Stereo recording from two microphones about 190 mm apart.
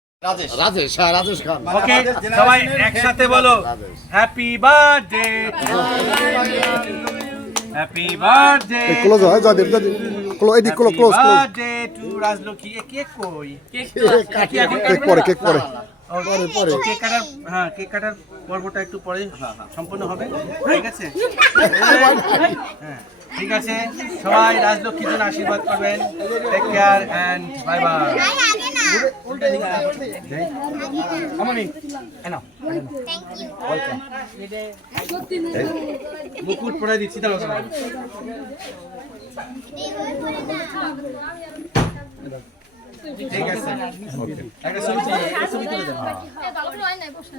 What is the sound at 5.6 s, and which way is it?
Speech, 5° left (ahead or behind).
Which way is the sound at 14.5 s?
Centre (ahead or behind).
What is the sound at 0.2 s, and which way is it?
Speech, 30° left (ahead or behind).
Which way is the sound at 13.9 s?
40° left (ahead or behind).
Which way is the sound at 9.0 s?
15° left (ahead or behind).